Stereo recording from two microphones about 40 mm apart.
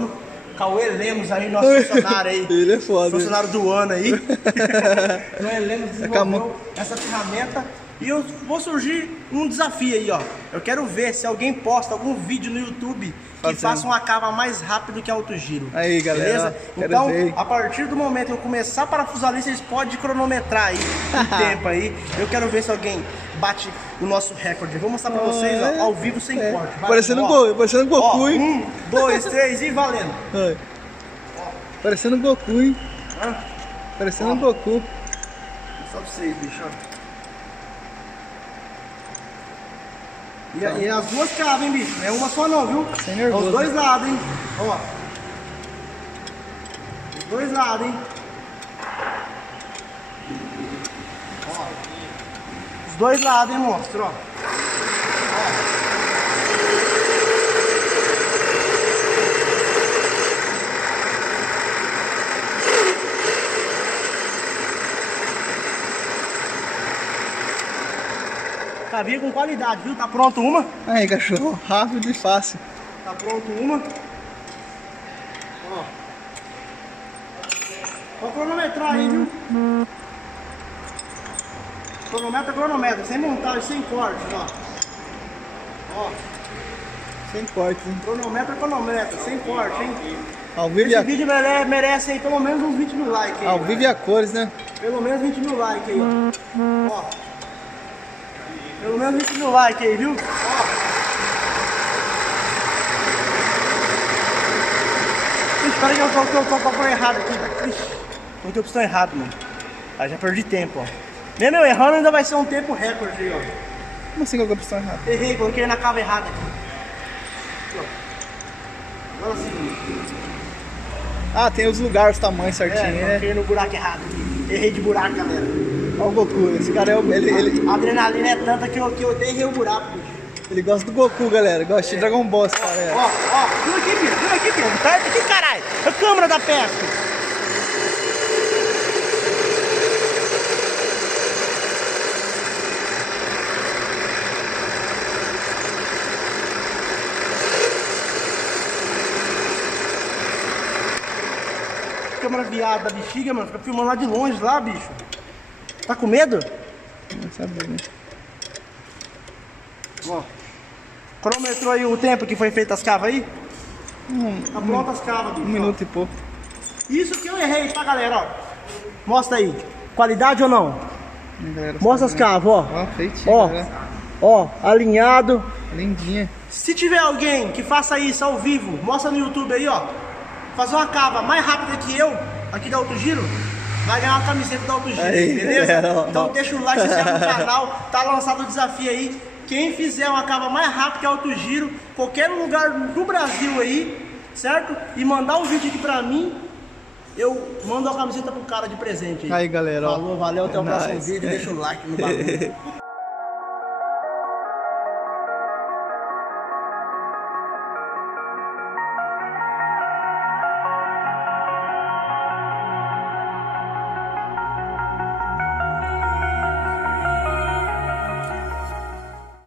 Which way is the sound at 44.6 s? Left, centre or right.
Left.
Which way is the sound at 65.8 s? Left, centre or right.
Centre.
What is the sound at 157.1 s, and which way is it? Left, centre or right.
Speech, centre.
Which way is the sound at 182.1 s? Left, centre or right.
Centre.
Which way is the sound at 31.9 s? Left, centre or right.
Left.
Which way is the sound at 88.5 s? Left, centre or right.
Left.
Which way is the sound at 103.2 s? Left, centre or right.
Centre.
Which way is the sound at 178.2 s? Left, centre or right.
Centre.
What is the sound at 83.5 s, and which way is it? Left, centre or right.
Speech, left.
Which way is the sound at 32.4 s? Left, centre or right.
Left.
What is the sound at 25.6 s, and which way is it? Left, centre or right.
A man's voice, centre.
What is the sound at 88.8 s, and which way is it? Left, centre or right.
Speech, centre.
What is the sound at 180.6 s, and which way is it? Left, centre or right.
A woman's voice, right.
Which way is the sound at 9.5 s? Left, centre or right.
Right.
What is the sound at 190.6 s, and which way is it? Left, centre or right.
A man's voice, centre.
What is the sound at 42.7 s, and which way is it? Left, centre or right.
Speech, centre.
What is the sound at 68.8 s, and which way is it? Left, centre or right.
Speech, centre.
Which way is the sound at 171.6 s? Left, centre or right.
Left.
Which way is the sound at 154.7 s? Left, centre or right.
Left.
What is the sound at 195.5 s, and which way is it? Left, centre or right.
A woman's voice, centre.